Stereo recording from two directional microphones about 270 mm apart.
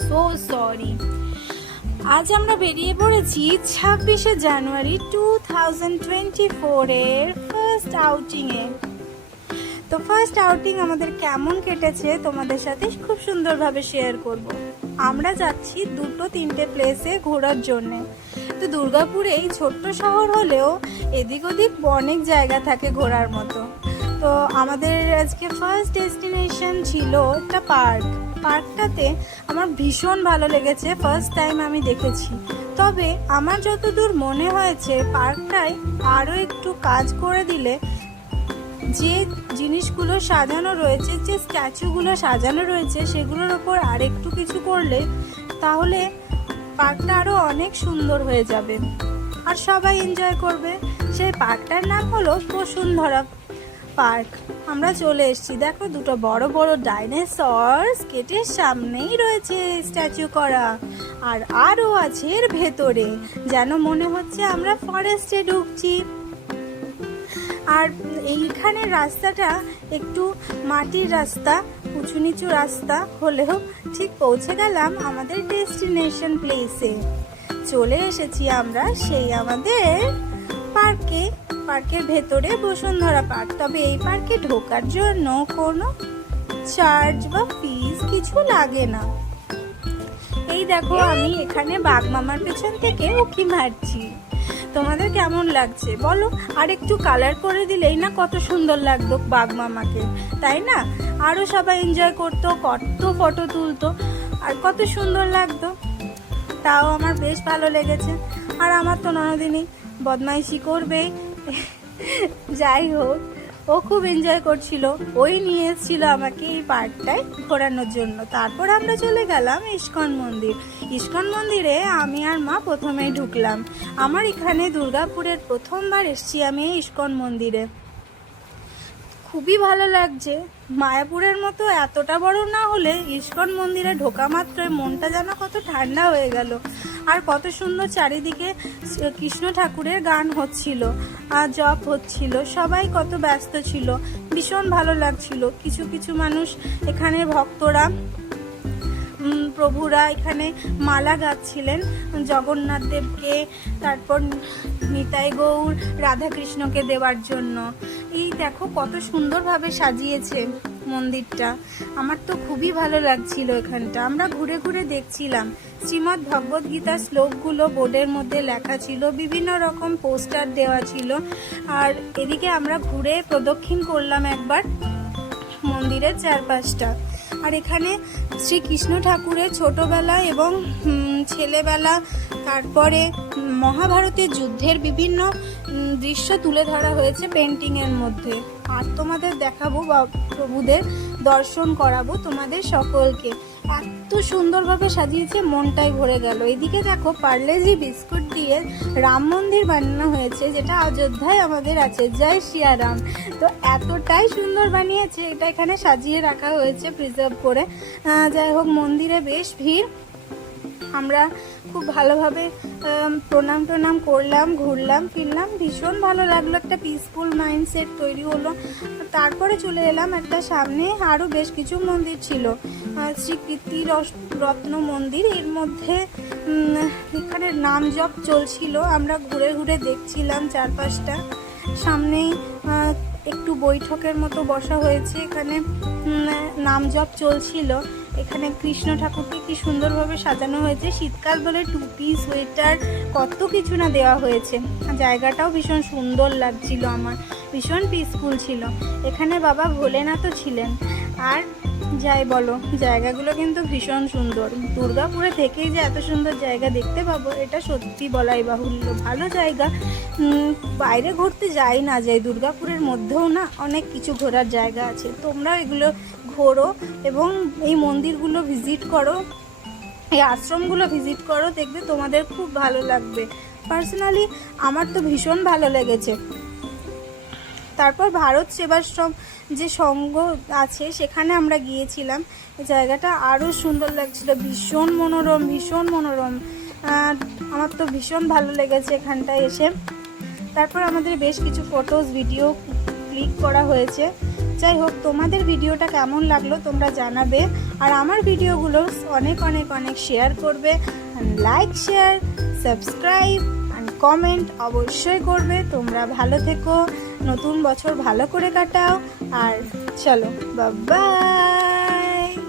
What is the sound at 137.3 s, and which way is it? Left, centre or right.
A woman's voice, centre.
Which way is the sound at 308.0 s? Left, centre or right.
Centre.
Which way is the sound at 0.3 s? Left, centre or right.
Centre.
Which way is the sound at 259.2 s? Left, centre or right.
Centre.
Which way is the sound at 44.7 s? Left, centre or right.
Centre.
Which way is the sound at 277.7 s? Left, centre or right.
Centre.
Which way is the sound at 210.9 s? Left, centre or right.
Centre.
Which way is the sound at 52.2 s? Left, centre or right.
Centre.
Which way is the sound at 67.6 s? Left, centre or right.
Centre.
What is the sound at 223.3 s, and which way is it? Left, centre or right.
Speech, centre.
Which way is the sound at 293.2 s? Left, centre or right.
Centre.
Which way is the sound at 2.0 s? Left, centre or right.
Centre.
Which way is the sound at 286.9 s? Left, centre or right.
Centre.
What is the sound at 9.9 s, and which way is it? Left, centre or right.
Speech, centre.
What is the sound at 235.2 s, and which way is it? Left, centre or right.
Speech, centre.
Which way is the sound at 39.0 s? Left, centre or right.
Centre.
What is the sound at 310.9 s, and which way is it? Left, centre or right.
Child singing, centre.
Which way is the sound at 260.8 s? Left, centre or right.
Centre.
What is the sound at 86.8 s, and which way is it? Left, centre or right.
Speech, centre.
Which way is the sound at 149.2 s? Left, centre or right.
Centre.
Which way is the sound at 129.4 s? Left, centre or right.
Centre.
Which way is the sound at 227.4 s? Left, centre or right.
Centre.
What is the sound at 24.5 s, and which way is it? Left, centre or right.
Speech, centre.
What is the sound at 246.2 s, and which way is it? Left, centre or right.
A woman's voice, centre.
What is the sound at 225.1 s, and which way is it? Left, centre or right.
Speech, centre.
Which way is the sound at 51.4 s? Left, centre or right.
Centre.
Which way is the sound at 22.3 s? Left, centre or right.
Centre.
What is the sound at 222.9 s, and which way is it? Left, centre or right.
Speech, centre.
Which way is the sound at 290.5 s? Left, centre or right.
Centre.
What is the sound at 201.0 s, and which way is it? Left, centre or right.
Speech, centre.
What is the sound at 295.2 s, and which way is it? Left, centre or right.
Speech, centre.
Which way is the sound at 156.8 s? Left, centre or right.
Centre.